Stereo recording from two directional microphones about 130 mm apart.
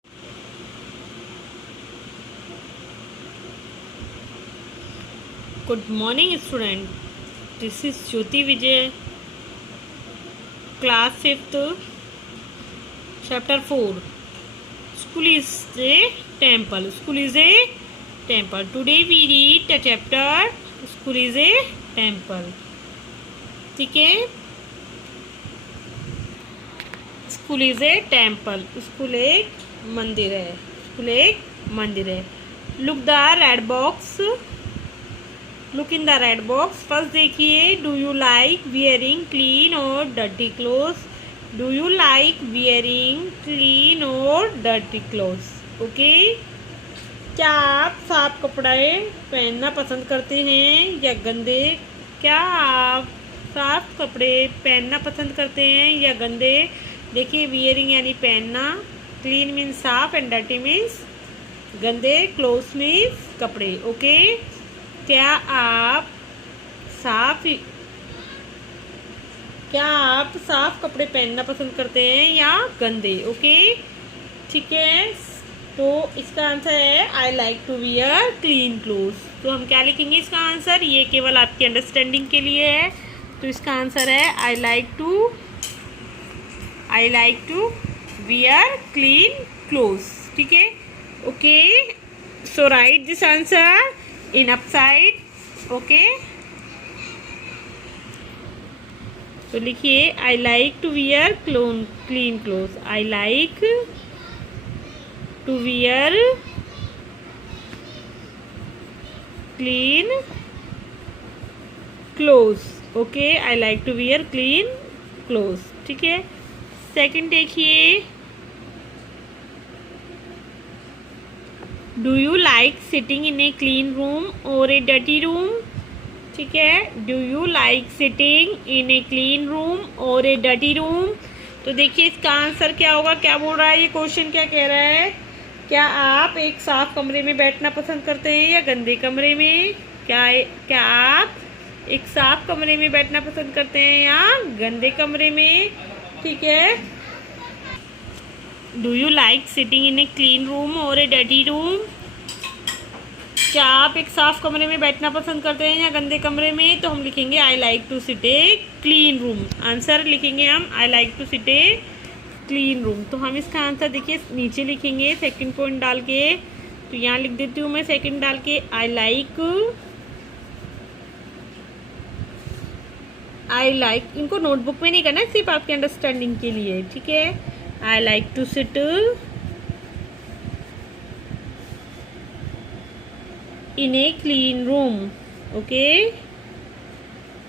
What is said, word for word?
Good morning student, this is Jyoti Vijay, class fifth, chapter four. School is a temple. School is a temple. Today we read the chapter School is a temple. ठीक है, school is a temple. School एक मंदिर है. School एक मंदिर है. Look the red box. Look in the red box. First देखिए, do you like wearing clean और dirty clothes. Do you like wearing clean और डर्टी क्लोथ्स. ओके, क्या आप साफ कपड़े पहनना पसंद करते हैं या गंदे. क्या आप साफ कपड़े पहनना पसंद करते हैं या गंदे. देखिए, वियरिंग यानी पहनना, क्लीन मीन्स साफ एंड डर्टी मीन्स गंदे, क्लोथ्स मीन्स कपड़े. ओके, क्या आप साफ क्या आप साफ कपड़े पहनना पसंद करते हैं या गंदे. ओके, ठीक है. तो इसका आंसर है I like to wear clean clothes. तो हम क्या लिखेंगे इसका आंसर, ये केवल आपकी अंडरस्टैंडिंग के लिए है. तो इसका आंसर है I like to I like to wear clean clothes. ठीक है. Okay, so right this answer in upside. Okay, तो लिखिए I like to wear clone clean clothes. I like to wear clean clothes. Okay, I like to wear clean clothes. ठीक है. Second देखिए, do you like sitting in a clean room और ए dirty room. ठीक है. Do you like sitting in a clean room और ए dirty room. तो देखिए इसका आंसर क्या होगा. क्या बोल रहा है ये क्वेश्चन, क्या कह रहा है, क्या आप एक साफ कमरे में बैठना पसंद करते हैं या गंदे कमरे में. क्या क्या आप एक साफ कमरे में बैठना पसंद करते हैं या गंदे कमरे में. ठीक है. Do you like sitting in a clean room और ए डर्टी रूम. क्या आप एक साफ कमरे में बैठना पसंद करते हैं या गंदे कमरे में. तो हम लिखेंगे I like to sit a clean room. Answer लिखेंगे हम I like to sit a clean room. तो हम इसका आंसर देखिए नीचे लिखेंगे सेकंड पॉइंट डाल के. तो यहाँ लिख देती हूँ मैं सेकंड डाल के, आई लाइक आई लाइक इनको नोटबुक में नहीं करना, सिर्फ आपके अंडरस्टैंडिंग के लिए. ठीक है. I like to sit in a clean room. Okay,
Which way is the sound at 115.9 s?
Centre (ahead or behind).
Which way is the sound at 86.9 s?
20° right (ahead or behind).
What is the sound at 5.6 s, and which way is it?
A woman's voice, 15° right (ahead or behind).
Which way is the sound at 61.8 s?
20° right (ahead or behind).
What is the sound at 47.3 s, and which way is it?
A woman's voice, 25° right (ahead or behind).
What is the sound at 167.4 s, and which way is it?
A woman's voice, 5° left (ahead or behind).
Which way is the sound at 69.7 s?
25° right (ahead or behind).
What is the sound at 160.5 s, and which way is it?
A woman's voice, centre (ahead or behind).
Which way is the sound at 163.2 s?
10° left (ahead or behind).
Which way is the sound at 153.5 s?
5° right (ahead or behind).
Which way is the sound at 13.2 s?
15° right (ahead or behind).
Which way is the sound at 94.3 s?
25° right (ahead or behind).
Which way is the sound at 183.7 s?
10° left (ahead or behind).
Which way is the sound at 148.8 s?
10° right (ahead or behind).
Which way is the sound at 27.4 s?
Centre (ahead or behind).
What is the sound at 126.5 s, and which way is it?
A woman's voice, 10° right (ahead or behind).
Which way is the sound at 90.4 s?
20° right (ahead or behind).